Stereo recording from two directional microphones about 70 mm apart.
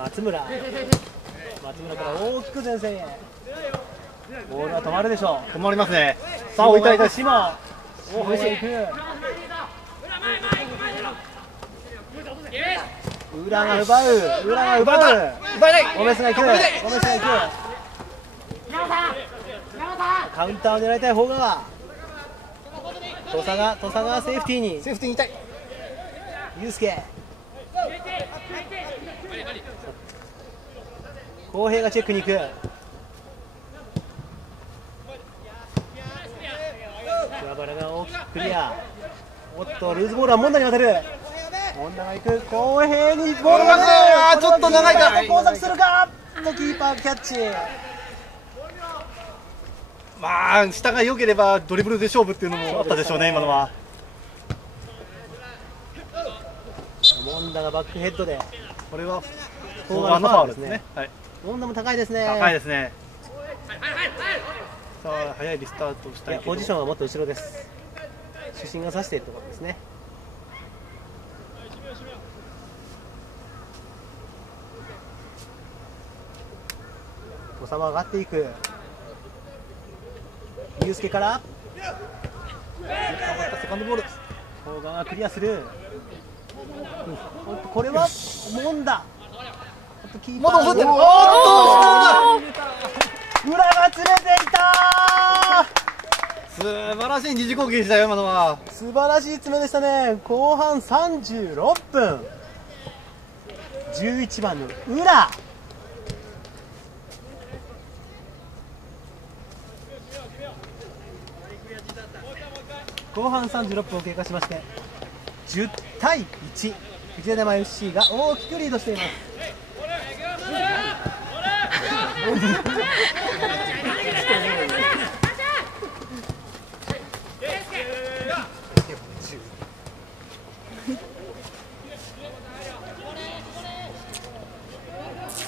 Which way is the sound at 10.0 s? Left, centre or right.
Left.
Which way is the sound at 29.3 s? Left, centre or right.
Centre.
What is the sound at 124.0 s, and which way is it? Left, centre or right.
Chatter, left.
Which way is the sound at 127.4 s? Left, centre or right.
Centre.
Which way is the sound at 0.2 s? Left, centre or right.
Right.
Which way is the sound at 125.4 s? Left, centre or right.
Left.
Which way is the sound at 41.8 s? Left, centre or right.
Right.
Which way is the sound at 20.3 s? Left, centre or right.
Right.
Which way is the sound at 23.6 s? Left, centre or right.
Right.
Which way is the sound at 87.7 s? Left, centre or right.
Right.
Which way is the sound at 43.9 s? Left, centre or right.
Centre.